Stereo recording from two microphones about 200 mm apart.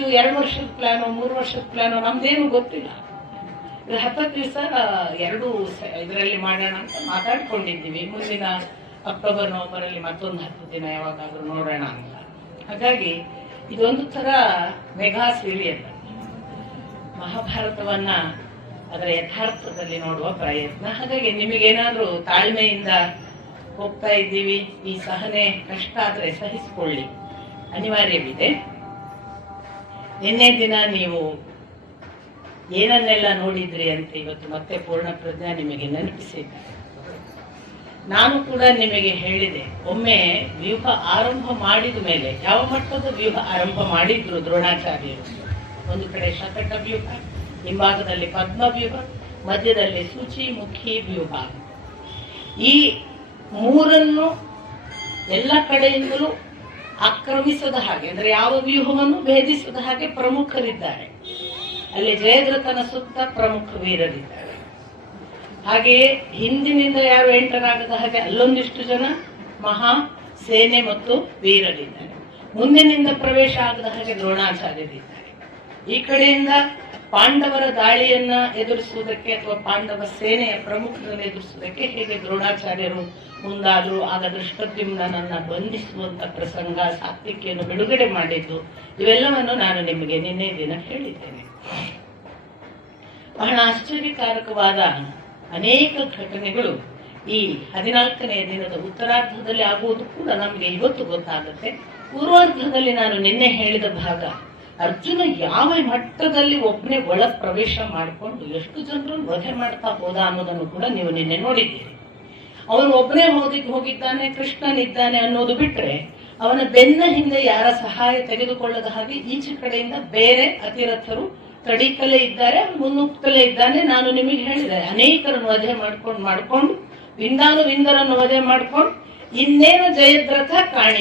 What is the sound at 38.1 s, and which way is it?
A man's voice, 25° right (ahead or behind).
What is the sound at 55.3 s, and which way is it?
A woman's voice, 25° right (ahead or behind).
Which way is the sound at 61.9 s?
25° right (ahead or behind).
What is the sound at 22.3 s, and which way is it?
A man's voice, 30° right (ahead or behind).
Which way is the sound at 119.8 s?
25° right (ahead or behind).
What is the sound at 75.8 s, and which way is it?
A woman's voice, 25° right (ahead or behind).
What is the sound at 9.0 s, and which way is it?
A man's voice, 25° right (ahead or behind).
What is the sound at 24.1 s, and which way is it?
A man's voice, 25° right (ahead or behind).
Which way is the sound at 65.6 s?
25° right (ahead or behind).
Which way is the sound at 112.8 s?
30° right (ahead or behind).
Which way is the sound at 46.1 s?
25° right (ahead or behind).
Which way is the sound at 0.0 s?
25° right (ahead or behind).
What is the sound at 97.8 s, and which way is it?
A woman's voice, 25° right (ahead or behind).